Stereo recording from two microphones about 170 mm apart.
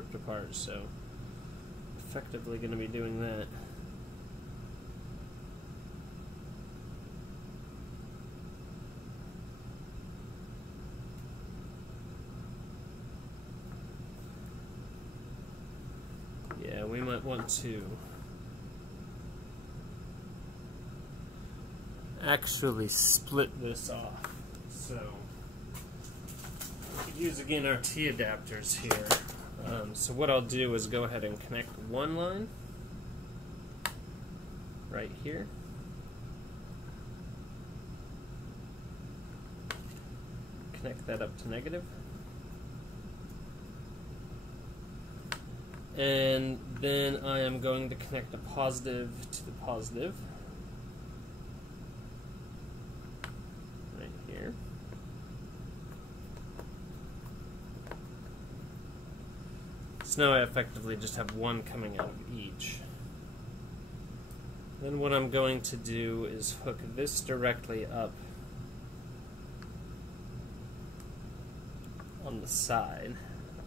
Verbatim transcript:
apart, so effectively going to be doing that. Yeah, we might want to actually split this off. So we could use again our T adapters here. Um, so what I'll do is go ahead and connect one line right here. Connect that up to negative. And then I am going to connect a positive to the positive. Right here. So now I effectively just have one coming out of each. Then what I'm going to do is hook this directly up on the side.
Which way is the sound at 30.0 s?
40° right (ahead or behind).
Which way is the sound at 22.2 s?
25° right (ahead or behind).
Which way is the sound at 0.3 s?
35° right (ahead or behind).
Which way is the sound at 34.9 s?
30° right (ahead or behind).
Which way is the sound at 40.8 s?
30° right (ahead or behind).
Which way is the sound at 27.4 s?
60° right (ahead or behind).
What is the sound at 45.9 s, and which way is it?
Speech, 35° right (ahead or behind).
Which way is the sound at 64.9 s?
35° right (ahead or behind).